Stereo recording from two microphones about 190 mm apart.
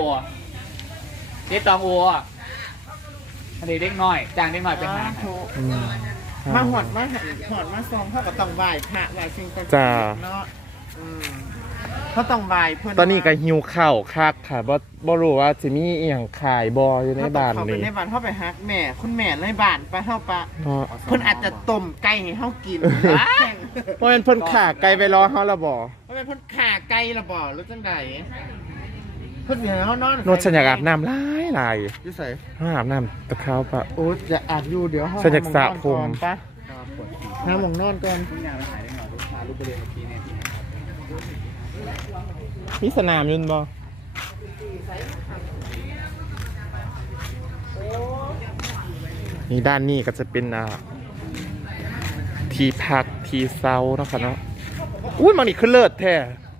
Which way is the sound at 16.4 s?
25° left (ahead or behind).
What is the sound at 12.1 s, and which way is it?
Speech, 15° left (ahead or behind).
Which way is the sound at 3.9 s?
25° left (ahead or behind).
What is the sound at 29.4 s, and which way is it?
Speech, 20° left (ahead or behind).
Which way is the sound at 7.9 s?
45° left (ahead or behind).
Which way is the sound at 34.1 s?
20° left (ahead or behind).